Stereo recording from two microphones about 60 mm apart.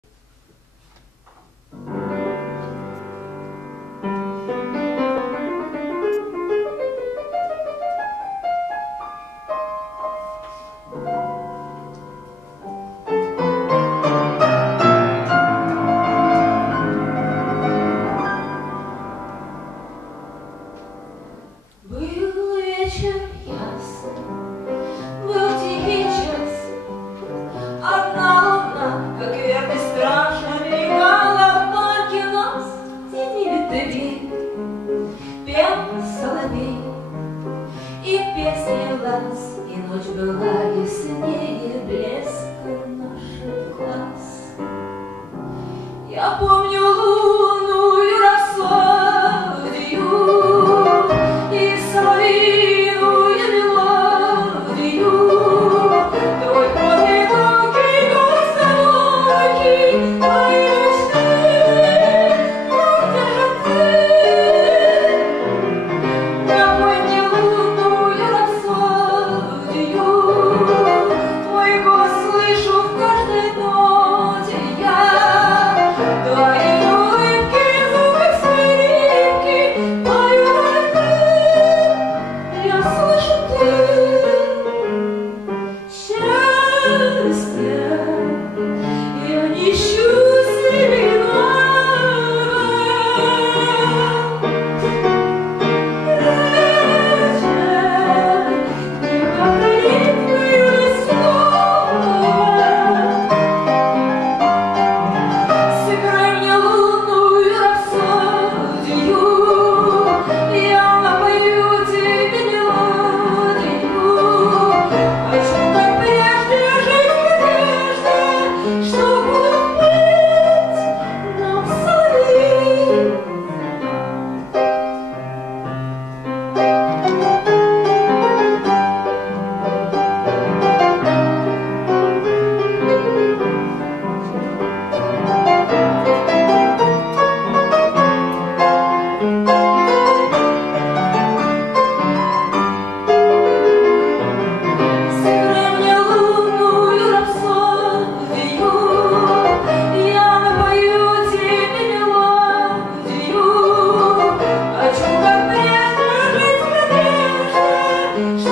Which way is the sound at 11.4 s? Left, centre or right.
Centre.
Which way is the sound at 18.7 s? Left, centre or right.
Left.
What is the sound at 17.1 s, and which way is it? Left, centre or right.
Music, centre.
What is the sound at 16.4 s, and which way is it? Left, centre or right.
Music, centre.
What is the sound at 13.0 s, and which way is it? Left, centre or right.
Music, centre.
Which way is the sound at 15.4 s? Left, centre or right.
Centre.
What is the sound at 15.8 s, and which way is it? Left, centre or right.
Music, centre.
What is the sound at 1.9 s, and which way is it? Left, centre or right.
Music, centre.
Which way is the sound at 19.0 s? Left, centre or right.
Centre.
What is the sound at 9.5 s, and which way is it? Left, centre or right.
Music, centre.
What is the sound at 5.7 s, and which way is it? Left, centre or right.
Music, centre.